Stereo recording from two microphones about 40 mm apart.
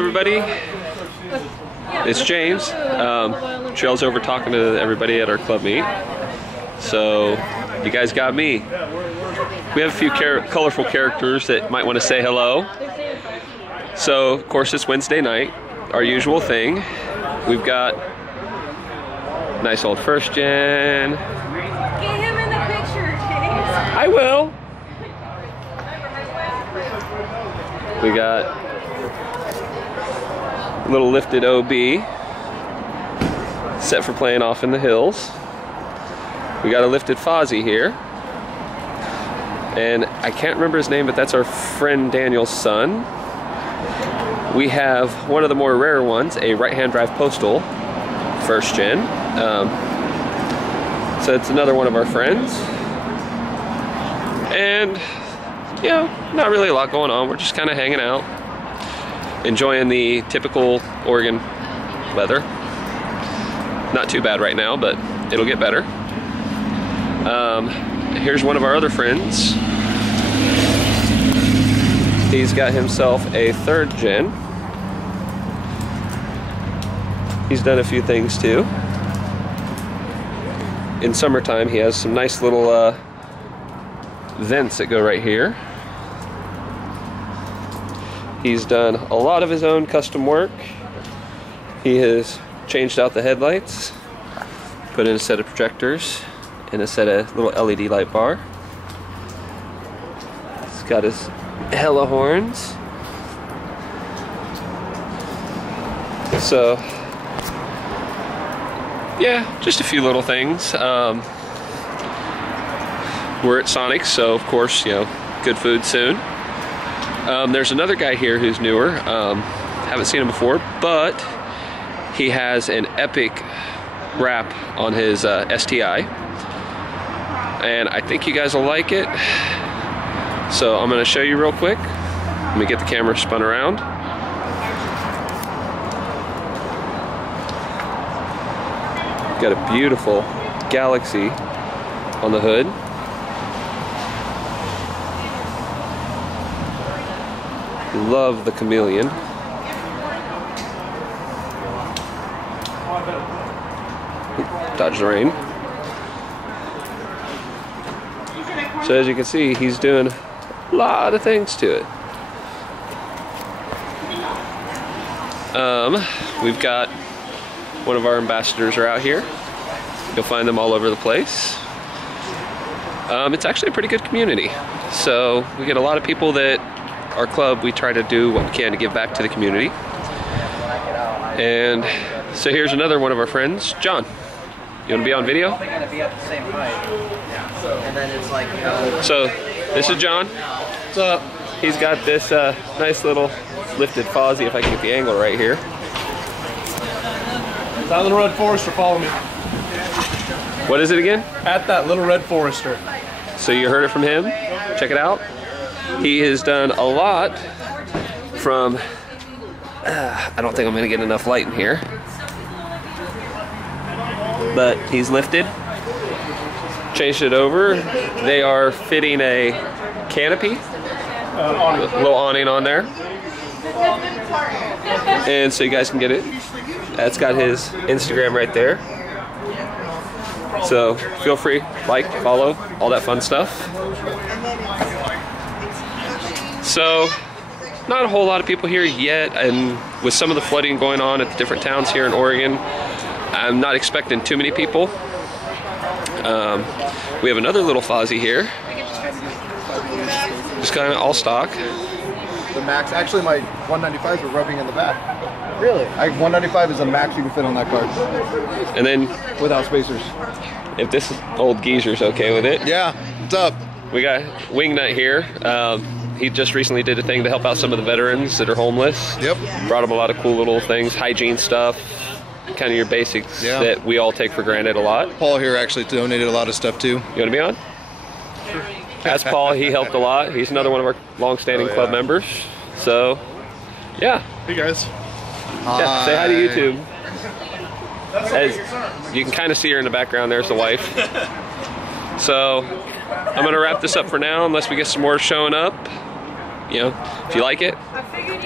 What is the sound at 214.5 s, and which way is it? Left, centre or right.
Speech, centre.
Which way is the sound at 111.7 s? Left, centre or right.
Centre.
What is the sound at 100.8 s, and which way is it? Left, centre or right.
Speech, centre.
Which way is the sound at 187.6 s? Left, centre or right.
Right.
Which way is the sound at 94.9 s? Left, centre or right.
Centre.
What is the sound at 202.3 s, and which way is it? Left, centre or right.
Speech, right.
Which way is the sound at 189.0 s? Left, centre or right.
Centre.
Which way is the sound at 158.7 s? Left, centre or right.
Centre.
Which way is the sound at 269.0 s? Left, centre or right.
Centre.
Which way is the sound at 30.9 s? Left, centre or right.
Centre.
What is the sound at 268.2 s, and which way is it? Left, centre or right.
Speech, right.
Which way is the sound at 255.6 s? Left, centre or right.
Right.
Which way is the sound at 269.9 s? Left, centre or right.
Right.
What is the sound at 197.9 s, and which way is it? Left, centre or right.
Speech, left.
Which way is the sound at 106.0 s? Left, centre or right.
Centre.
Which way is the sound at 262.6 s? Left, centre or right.
Left.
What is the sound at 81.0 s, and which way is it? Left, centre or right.
Speech, centre.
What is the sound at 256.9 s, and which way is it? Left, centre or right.
Speech, left.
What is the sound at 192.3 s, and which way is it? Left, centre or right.
Speech, left.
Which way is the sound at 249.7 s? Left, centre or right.
Right.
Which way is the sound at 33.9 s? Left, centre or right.
Left.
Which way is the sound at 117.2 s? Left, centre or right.
Centre.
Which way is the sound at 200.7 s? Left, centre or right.
Centre.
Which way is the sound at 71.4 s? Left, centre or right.
Centre.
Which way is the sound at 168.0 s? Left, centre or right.
Left.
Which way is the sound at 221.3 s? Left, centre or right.
Centre.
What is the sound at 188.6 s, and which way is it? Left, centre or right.
Speech, right.